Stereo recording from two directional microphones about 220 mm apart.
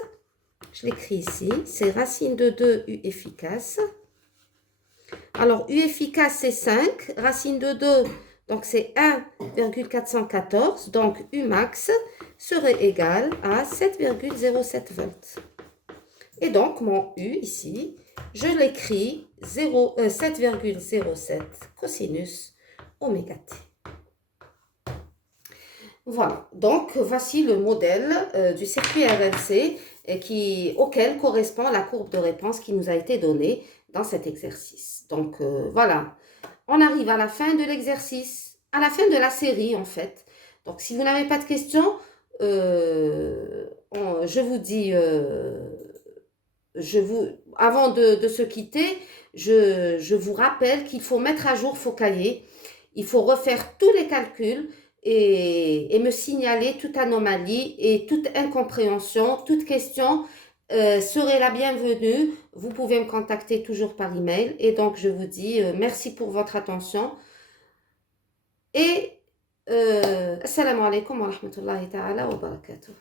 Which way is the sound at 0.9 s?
45° left (ahead or behind).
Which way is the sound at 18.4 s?
50° left (ahead or behind).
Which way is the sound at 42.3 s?
45° left (ahead or behind).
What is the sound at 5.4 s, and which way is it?
Speech, 45° left (ahead or behind).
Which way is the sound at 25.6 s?
40° left (ahead or behind).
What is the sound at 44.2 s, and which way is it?
Speech, 45° left (ahead or behind).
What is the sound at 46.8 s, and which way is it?
Speech, 40° left (ahead or behind).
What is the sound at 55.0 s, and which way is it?
A woman's voice, 40° left (ahead or behind).